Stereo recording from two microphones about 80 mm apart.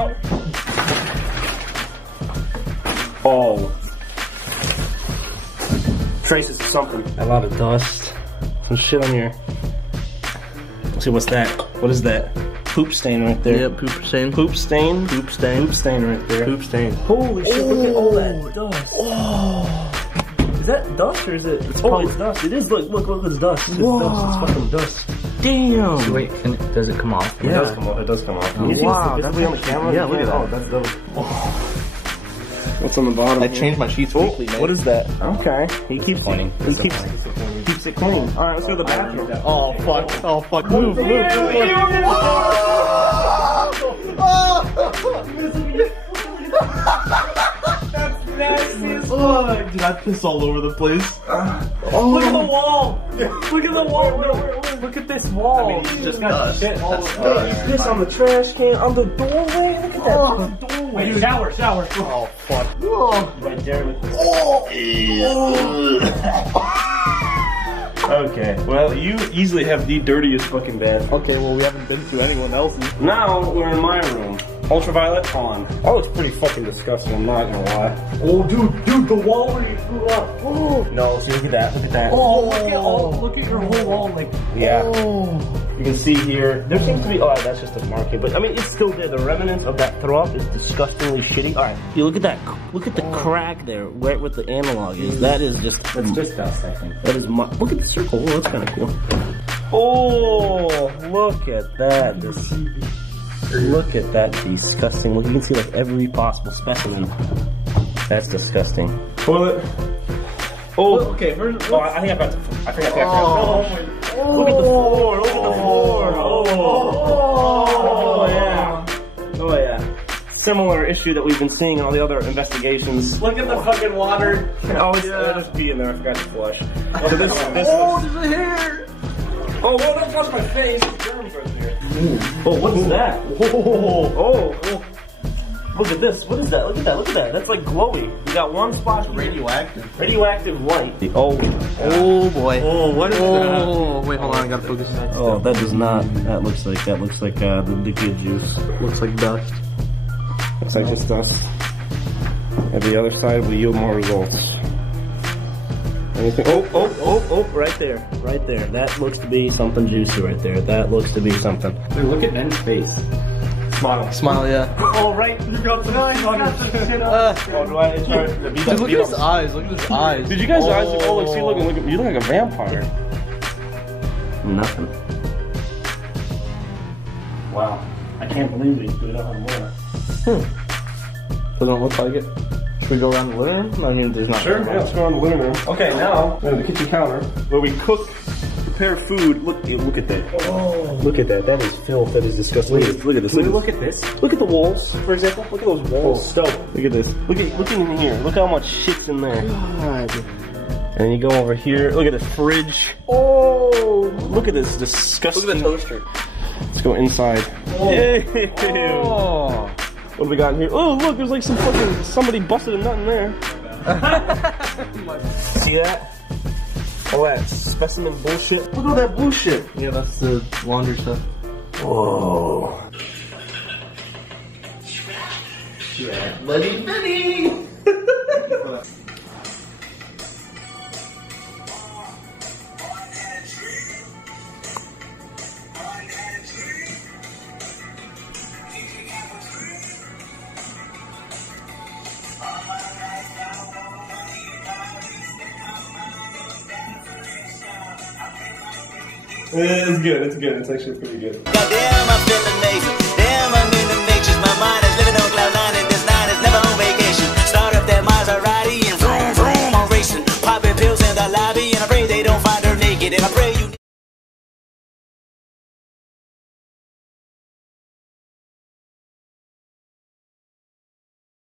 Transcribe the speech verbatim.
Oh. Traces of something. A lot of dust. Some shit on your... Let's see, what's that? What is that? Poop stain right there. Yeah, poop stain. Poop stain. Poop stain. Poop stain right there. Poop stain. Holy shit, oh, look at all that dust. Oh. Is that dust or is it? It's probably oh, it's dust. It is. Look, look, look, it's dust. It's Whoa. dust. It's fucking dust. Damn. So wait, can it, does it come off? Yeah. It does come off. It does come off. Oh, wow. That's on the camera. Yeah, look at that. Oh, that's dope. Oh. What's on the bottom? I here? changed my sheets oh, weekly, man. What is that? Okay. He keeps it. He keeps, keeps it clean. All right, let's go to the bathroom. Oh fuck! Oh fuck! Move! Move! Move! That's nasty as fuck. Dude, I piss all over the place. Oh. Look at the wall! Look at the wall! Wait, wait, wait, wait. Look at this wall. I mean, it's just got shit all over. You piss on the trash can, on the doorway. Look at that oh. doorway. Wait, shower, shower. Oh fuck. Oh. Right there with oh. Okay, well, you easily have the dirtiest fucking bath. Okay, well, we haven't been to anyone else's. Now, we're in my room. Ultraviolet on. Oh, it's pretty fucking disgusting, I'm not gonna lie. Oh, dude, dude, the wall where you threw up. Oh. No, see, look at that, look at that. Oh, look at all, look at your whole wall, like, yeah. Oh. You can see here, there seems to be, oh, that's just a marking, but I mean, it's still there. The remnants of that throw up is disgustingly shitty. All right, you look at that, look at the oh. crack there, where with the analog is. That is just, that's just dust, I think. That is, look at the circle, oh, that's kind of cool. Oh, look at that. This, look at that disgusting look. You can see like every possible specimen. That's disgusting. Toilet. Oh, well, okay. Oh, I think I got to. I think I got to. Oh, look at the floor. Look at the floor. Oh, oh, oh yeah. Oh yeah. Similar issue that we've been seeing in all the other investigations. Look at the fucking water. Oh, it's yeah. just pee in there. I forgot to flush. So this, this oh, was, there's a hair. Oh, well, don't touch my face. Germs right here. Oh, what is that? Oh, oh, oh. Look at this. What is that? Look at that. Look at that. That's like glowy. You got one spot. Radioactive. Radioactive light. Oh. Oh boy. Oh, what is oh. that? Oh, wait, hold on. I gotta focus that. Oh, that does not. That looks like that looks like uh, the, the kid juice. Looks like dust. Looks like just dust. At the other side, we yield more results. Anything? Oh, oh, oh, oh, right there, right there. That looks to be something juicy right there. That looks to be something. Wait, look at Ben's face. Smile. Smile, yeah. Oh, right. You got the nine on your shit up. Oh, do I try to beat that? Look at his eyes. Look at his eyes. Did you guys' oh. eyes look, oh, look, see, look, look, you look like a vampire. Nothing. Wow. I can't believe we, we don't have more. Hmm. Doesn't look like it. Should we go around the living room? I mean, there's not. Sure, yeah, let's go around the living room. Okay, now, we're at the kitchen counter where we cook, prepare food. Look, look at that. Oh. Look at that. That is filth. That is disgusting. Look at, look at this. Look, look at this. Look at the walls, for example. Look at those walls. Stove. Look at this. Look at, look in here. Look how much shit's in there. God. And then you go over here. Look at the fridge. Oh. Look at this disgusting. Look at the toaster. Let's go inside. Oh. Ew. Oh. What do we got in here? Oh, look, there's like some fucking, somebody busted a nut in there. See that? All that specimen bullshit. Look at all that blue shit. Yeah, that's the laundry stuff. Whoa. Yeah, Bloody Benny! It's good, it's good, it's actually pretty good. Goddamn, I'm feeling amazing. Damn, I'm in the matrix. My mind is living on cloud nine and this night is never on vacation. Start up that Maserati and vroom vroom, I'm racing. Popping pills in the lobby and I pray they don't find her naked. And I pray you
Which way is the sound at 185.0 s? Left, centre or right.
Right.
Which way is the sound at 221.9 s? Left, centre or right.
Left.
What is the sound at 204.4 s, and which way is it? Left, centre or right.
A man's voice, centre.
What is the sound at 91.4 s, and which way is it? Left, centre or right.
Speech, left.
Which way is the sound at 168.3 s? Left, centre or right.
Centre.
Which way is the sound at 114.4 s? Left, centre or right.
Right.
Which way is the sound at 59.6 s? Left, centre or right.
Right.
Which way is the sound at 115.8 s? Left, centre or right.
Right.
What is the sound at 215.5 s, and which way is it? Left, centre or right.
Speech, right.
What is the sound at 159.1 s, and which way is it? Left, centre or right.
Speech, right.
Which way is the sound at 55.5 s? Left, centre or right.
Right.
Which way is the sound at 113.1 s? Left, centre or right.
Centre.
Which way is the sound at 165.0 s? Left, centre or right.
Left.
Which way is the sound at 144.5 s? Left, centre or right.
Left.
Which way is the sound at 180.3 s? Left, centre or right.
Left.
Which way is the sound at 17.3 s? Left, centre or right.
Left.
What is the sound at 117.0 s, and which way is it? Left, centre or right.
Music, left.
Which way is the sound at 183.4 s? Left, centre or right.
Left.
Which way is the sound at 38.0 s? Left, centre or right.
Left.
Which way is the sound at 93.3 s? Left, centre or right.
Right.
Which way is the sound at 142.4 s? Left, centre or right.
Centre.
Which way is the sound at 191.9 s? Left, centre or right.
Left.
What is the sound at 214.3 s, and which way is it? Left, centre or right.
Music, centre.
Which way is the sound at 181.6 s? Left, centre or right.
Left.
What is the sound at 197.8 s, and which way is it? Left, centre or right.
Speech, right.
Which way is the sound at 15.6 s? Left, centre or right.
Right.